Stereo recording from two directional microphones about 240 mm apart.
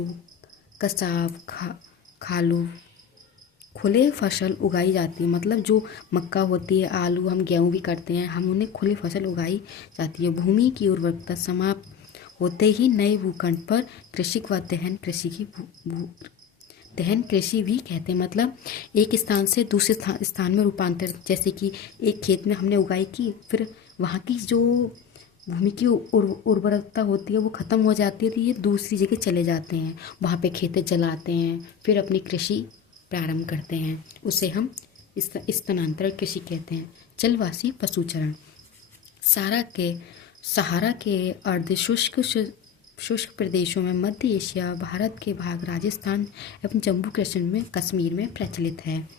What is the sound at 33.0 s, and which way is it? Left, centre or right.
A woman's voice, left.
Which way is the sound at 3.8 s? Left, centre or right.
Left.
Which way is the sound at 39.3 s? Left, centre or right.
Left.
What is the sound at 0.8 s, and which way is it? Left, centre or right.
Speech, left.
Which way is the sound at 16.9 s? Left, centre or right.
Left.